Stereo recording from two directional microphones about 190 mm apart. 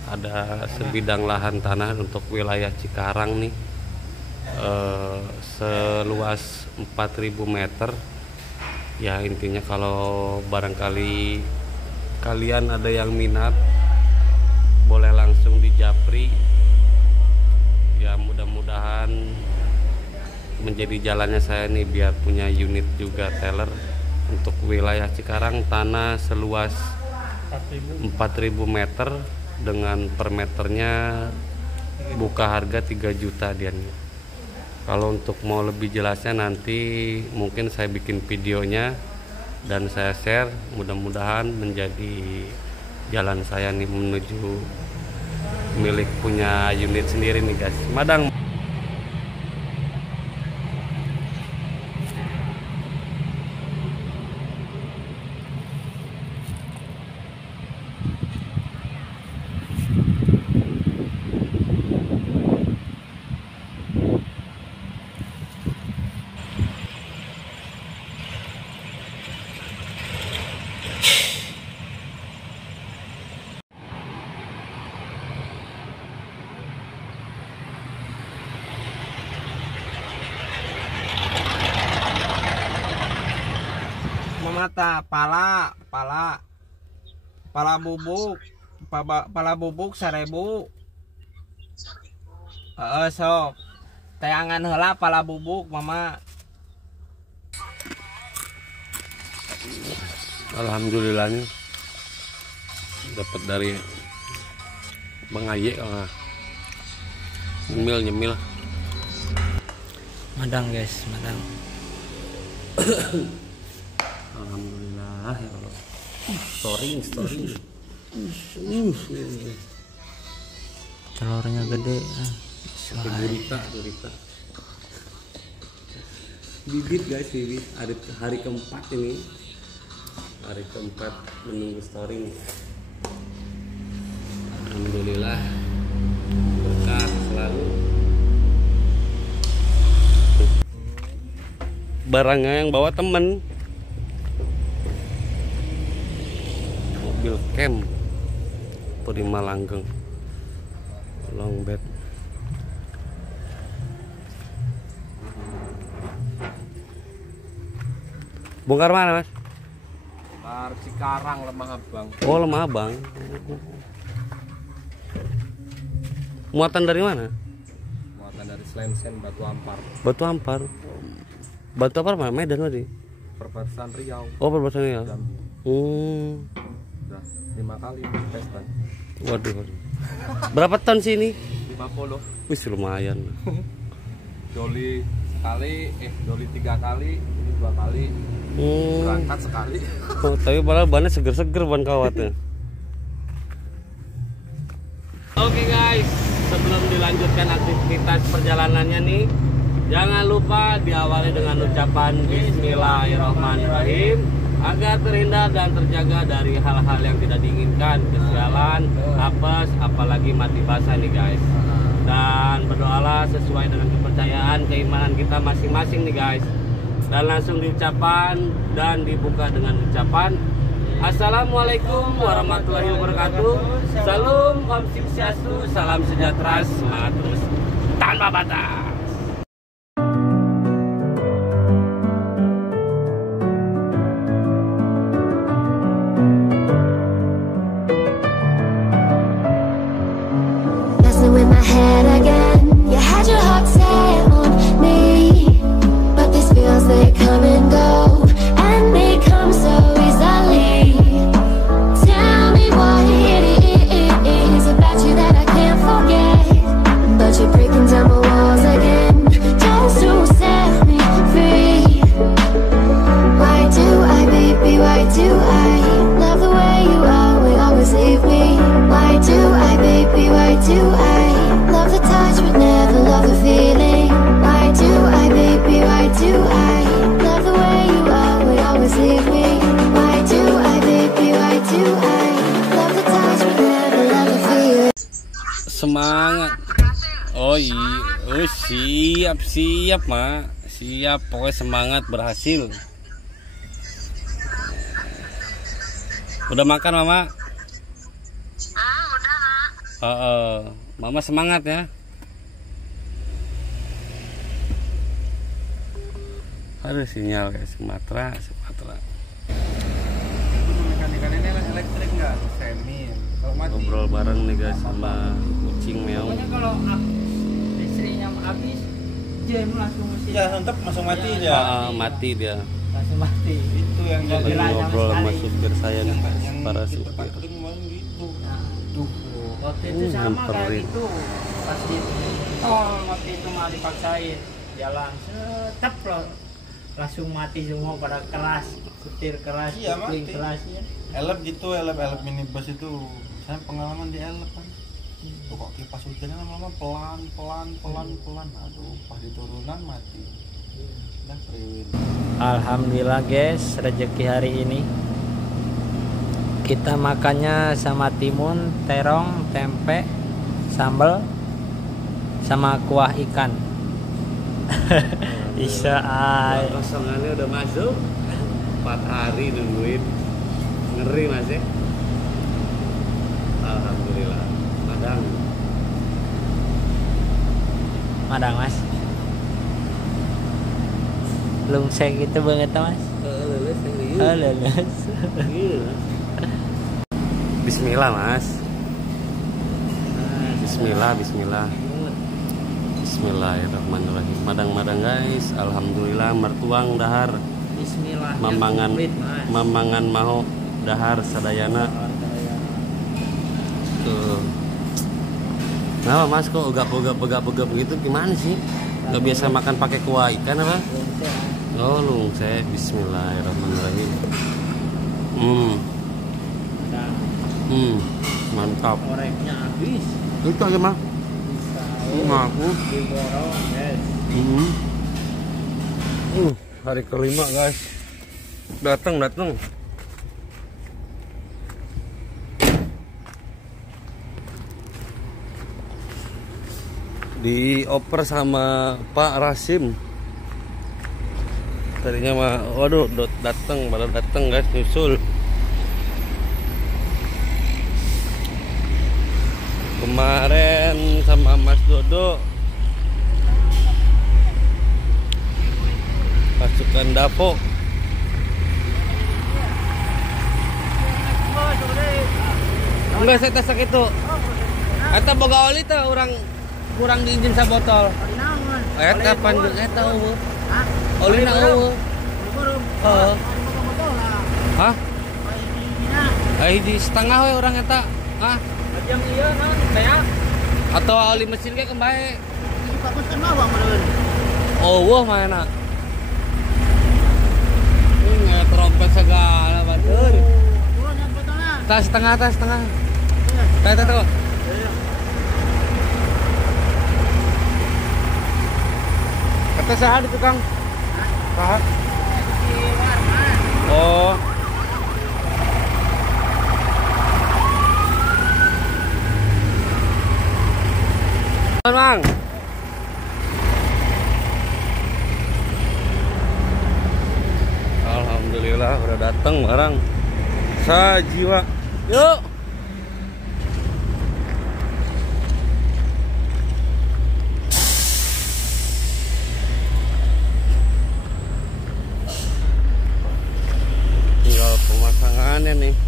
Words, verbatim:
Ada sebidang lahan tanah untuk wilayah Cikarang nih, eh, seluas empat ribu meter. Ya intinya kalau barangkali kalian ada yang minat, boleh langsung di japri. Ya mudah-mudahan menjadi jalannya saya nih biar punya unit juga teller untuk wilayah Cikarang, tanah seluas empat ribu meter dengan per meternya buka harga tiga juta dia nih. Kalau untuk mau lebih jelasnya nanti mungkin saya bikin videonya dan saya share, mudah-mudahan menjadi jalan saya nih menuju milik punya unit sendiri nih guys. Madang mata pala pala pala bubuk pala, pala bubuk seribu uh, sok tayangan heula pala bubuk mama. Alhamdulillahnya dapat dari Bang Aye, oh. nyemil nyemil madang guys, madang. Alhamdulillah ya Allah. Storing, storing. Telurnya gede. Gurita, gurita. Bibit guys, bibit. Hari, hari keempat ini. Hari keempat menunggu storing. Alhamdulillah. Berkah selalu. Barangnya yang bawa temen. Mobil camp Prima Langgeng long bed. Bongkar mana mas? Bongkar Cikarang, Lemah Abang. Oh Lemah Abang. Muatan dari mana? Muatan dari Slensen, Batu Ampar. Batu Ampar. Batu Ampar mana? Medan tadi? Perbatasan Riau. Oh perbatasan Riau. Hmm. Lima kali testan. Waduh, waduh. Berapa ton sih ini? lima puluh. Wih lumayan. Doli sekali, eh doli tiga kali, ini dua kali. Hmm. Berangkat sekali. Oh, tapi padahal bannya seger-seger ban kawatnya. Oke okay guys, sebelum dilanjutkan aktivitas perjalanannya nih, jangan lupa diawali dengan ucapan Bismillahirrahmanirrahim agar terhindar dan terjaga dari hal-hal yang tidak diinginkan, kesialan, apes, apalagi mati basah nih guys. Dan berdoalah sesuai dengan kepercayaan keimanan kita masing-masing nih guys. Dan langsung diucapkan dan dibuka dengan ucapan Assalamualaikum warahmatullahi wabarakatuh. Salam Om Swastiastu, salam sejahtera, semangat terus tanpa batas. With my head again, you had your heart set on me, but these feels they come and go, and they come so easily. Tell me what it is about you that I can't forget, but you're breaking down my walls again, just to set me free. Why do I, baby, why do I love the way you always, always leave me? Why do I, baby, why do I love the touch but never love the feeling? Why do I, baby, why do I love the way you always, always leave me? Why do I, baby, why do I love the touch but never love the feeling? Semangat. Oh iya, oh, siap siap mak, siap pokoknya semangat berhasil. Udah makan mama? Ah, udah nak. Uh, uh, mama semangat ya. Ada sinyal kayak Sumatera, Sumatera. Ikan-ikan ini elektrik nggak? Semi. Ngobrol bareng nih guys sama kucing meong. Pokoknya kalau listriknya habis, jam langsung mati. Ya, tetap langsung mati ya, dia. Uh, mati dia. Langsung mati. Itu yang jadi ngobrol sama supir saya nih, para supir. Gitu. Nah, tuh. Waktu itu uh, sama kayak gitu. Pas di tol waktu itu mah dipaksain jalan setep loh. Langsung mati semua pada keras, setir keras, iya, kupling keras ya. Elep gitu, elep-elep minibus itu. Saya pengalaman di elep kan. Tuh kok kipas hujannya lama-lama pelan, pelan, pelan, pelan. Aduh, pas di turunan mati. Udah kriwil. Alhamdulillah guys, rezeki hari ini. Kita makannya sama timun, terong, tempe, sambal, sama kuah ikan. Bisa ay. Kosongannya udah masuk. empat hari nungguin. Ngeri mas ya. Alhamdulillah. Madang. Madang mas. Lungseng gitu banget mas. Leles serius. Oh, leles. Bismillah mas. Bismillah, bismillah. Bismillahirrahmanirrahim. Madang-madang guys, alhamdulillah mertuang dahar. Bismillah. Mamangan mamangan mau dahar sadayana. Tuh. Nah, mas kok ugap-ugap-ugap-ugap gitu gimana sih? Gak biasa makan pakai kuah ikan apa? Oh, lungsek. Bismillahirrahmanirrahim. Hmm. Hmm, mantap. Oreknya habis. Itu aja mah. Ngaku diborong guys. Hmm. Uh, hari kelima guys. Datang datang. Dioper sama Pak Rasim. Tadinya mah waduh datang, baru datang guys, nyusul. Kemarin sama Mas Dodo pasukan Dapo. Enggak saya tasak itu. Eta boga oli teh orang kurang di injin sabotol. Eta panjang eta eueuh. Olina eueuh. Heeh. Hah? Ai di setengah we orang eta. Hah? Yang iya non kayak atau oli mesin kayak kembali bagus kan mah meureun. Oh wah mana ini trompet segala batur. Oh nyampe tengah tas setengah tas setengah tas tas tuh kata saha di tukang saha di warna. Oh Mang. Alhamdulillah udah datang barang sajiwa. Yuk. Tinggal pemasangannya nih.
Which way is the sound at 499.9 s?
20° left (ahead or behind).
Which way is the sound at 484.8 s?
35° left (ahead or behind).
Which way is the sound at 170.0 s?
10° left (ahead or behind).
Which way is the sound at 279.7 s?
Centre (ahead or behind).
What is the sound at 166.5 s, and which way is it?
Speech, 5° left (ahead or behind).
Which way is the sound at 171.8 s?
5° left (ahead or behind).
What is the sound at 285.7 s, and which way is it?
Vehicle, 30° left (ahead or behind).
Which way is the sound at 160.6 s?
Centre (ahead or behind).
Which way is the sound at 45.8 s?
Centre (ahead or behind).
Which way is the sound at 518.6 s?
10° left (ahead or behind).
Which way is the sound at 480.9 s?
35° left (ahead or behind).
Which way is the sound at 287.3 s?
30° left (ahead or behind).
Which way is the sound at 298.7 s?
20° left (ahead or behind).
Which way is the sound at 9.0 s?
Centre (ahead or behind).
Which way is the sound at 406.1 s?
25° right (ahead or behind).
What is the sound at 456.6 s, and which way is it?
Mantra, 15° right (ahead or behind).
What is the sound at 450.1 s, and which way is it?
Mantra, 10° right (ahead or behind).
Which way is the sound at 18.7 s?
Centre (ahead or behind).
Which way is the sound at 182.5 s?
10° left (ahead or behind).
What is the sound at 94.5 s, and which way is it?
Speech, 5° left (ahead or behind).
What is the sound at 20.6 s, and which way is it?
Speech, 5° left (ahead or behind).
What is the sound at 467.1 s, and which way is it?
Speech, 70° left (ahead or behind).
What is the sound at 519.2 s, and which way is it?
Speech, 25° left (ahead or behind).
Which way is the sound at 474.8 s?
45° left (ahead or behind).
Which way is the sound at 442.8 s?
10° left (ahead or behind).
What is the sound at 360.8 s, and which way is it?
Speech, 15° left (ahead or behind).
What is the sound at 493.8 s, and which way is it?
Speech, 15° left (ahead or behind).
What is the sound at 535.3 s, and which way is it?
Music, 20° left (ahead or behind).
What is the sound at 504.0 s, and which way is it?
Speech, 30° left (ahead or behind).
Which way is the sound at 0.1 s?
5° left (ahead or behind).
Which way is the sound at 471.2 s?
60° left (ahead or behind).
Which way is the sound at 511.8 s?
15° left (ahead or behind).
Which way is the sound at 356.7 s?
5° left (ahead or behind).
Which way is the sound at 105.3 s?
5° left (ahead or behind).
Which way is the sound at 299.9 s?
40° left (ahead or behind).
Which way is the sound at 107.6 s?
5° left (ahead or behind).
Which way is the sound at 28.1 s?
5° left (ahead or behind).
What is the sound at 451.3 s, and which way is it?
Speech, 5° right (ahead or behind).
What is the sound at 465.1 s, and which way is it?
Speech, 45° left (ahead or behind).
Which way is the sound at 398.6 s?
30° right (ahead or behind).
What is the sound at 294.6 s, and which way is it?
Music, 20° left (ahead or behind).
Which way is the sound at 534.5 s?
45° left (ahead or behind).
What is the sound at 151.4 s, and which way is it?
Speech, 10° left (ahead or behind).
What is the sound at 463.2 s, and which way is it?
Speech, 50° left (ahead or behind).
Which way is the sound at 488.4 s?
35° left (ahead or behind).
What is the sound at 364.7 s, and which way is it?
Speech, 5° left (ahead or behind).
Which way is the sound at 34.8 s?
5° left (ahead or behind).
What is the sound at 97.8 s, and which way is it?
Horse, centre (ahead or behind).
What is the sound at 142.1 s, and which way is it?
Speech, centre (ahead or behind).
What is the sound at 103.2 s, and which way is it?
Speech, 5° left (ahead or behind).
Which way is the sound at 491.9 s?
25° left (ahead or behind).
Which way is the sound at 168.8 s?
60° left (ahead or behind).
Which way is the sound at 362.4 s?
5° right (ahead or behind).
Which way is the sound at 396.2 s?
30° right (ahead or behind).